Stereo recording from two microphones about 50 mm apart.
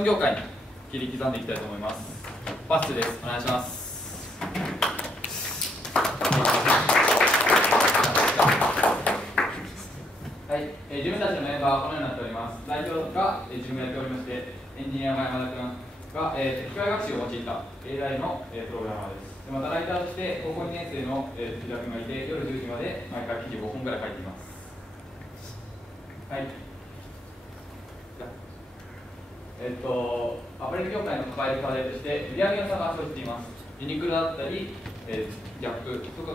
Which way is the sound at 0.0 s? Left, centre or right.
Centre.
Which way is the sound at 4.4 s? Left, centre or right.
Centre.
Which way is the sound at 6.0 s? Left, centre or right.
Centre.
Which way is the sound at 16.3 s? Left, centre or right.
Left.